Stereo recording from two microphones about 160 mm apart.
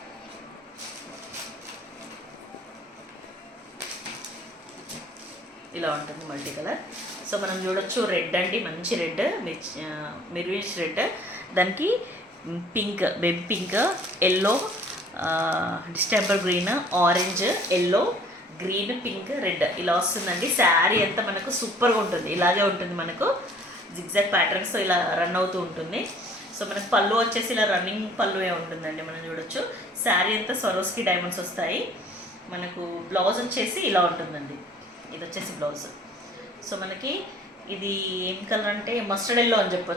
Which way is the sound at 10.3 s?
5° right (ahead or behind).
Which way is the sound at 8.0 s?
10° right (ahead or behind).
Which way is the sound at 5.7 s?
10° right (ahead or behind).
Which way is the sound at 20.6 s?
15° right (ahead or behind).